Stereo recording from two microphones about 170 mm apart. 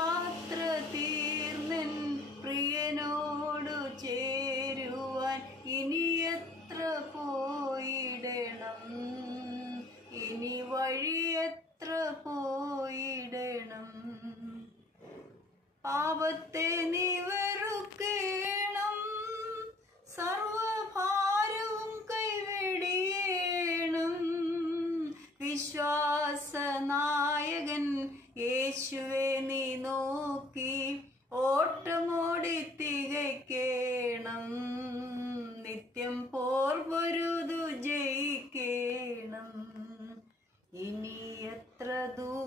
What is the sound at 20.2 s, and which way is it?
Female singing, 15° right (ahead or behind).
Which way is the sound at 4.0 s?
20° right (ahead or behind).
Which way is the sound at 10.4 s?
20° right (ahead or behind).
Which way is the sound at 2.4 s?
20° right (ahead or behind).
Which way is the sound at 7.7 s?
20° right (ahead or behind).